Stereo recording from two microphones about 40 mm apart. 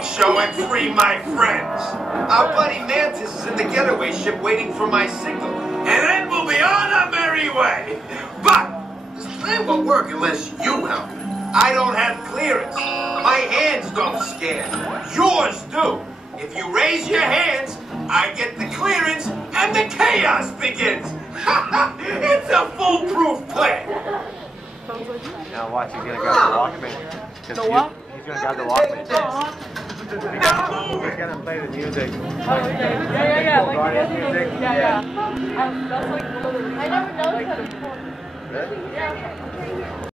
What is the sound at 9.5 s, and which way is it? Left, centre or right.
A man's voice, centre.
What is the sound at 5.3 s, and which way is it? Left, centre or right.
Music, centre.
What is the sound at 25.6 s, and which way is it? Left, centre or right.
Speech, centre.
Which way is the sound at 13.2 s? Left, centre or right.
Centre.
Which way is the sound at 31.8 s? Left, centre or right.
Centre.